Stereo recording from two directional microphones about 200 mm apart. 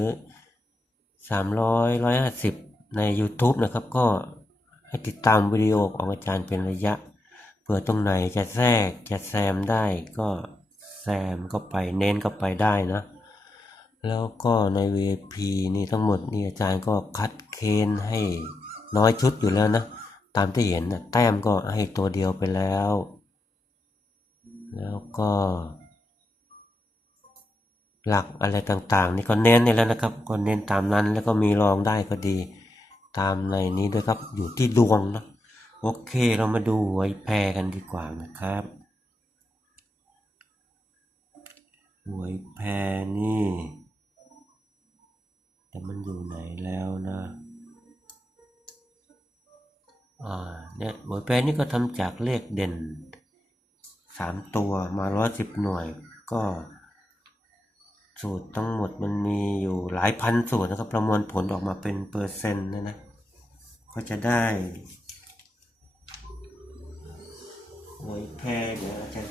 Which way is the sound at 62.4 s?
20° left (ahead or behind).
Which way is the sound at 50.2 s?
5° right (ahead or behind).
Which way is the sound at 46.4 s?
10° right (ahead or behind).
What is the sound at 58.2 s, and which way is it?
Mantra, 5° left (ahead or behind).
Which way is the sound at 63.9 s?
10° left (ahead or behind).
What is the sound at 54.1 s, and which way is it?
Mantra, 10° left (ahead or behind).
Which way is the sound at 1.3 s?
10° left (ahead or behind).